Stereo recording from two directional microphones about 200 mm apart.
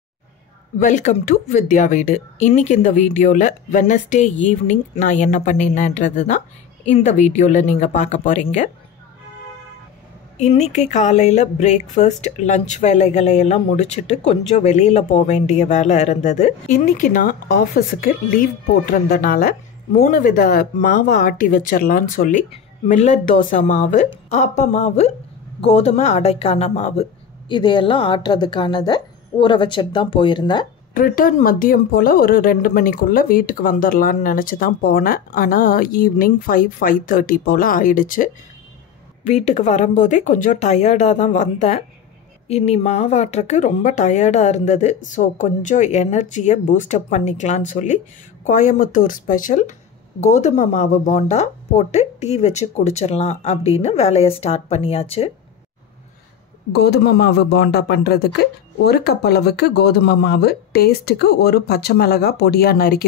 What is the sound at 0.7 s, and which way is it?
Speech, 40° left (ahead or behind).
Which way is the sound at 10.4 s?
35° left (ahead or behind).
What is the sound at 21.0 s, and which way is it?
A woman's voice, 45° left (ahead or behind).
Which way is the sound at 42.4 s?
30° left (ahead or behind).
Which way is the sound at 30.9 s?
45° left (ahead or behind).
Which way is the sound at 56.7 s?
55° left (ahead or behind).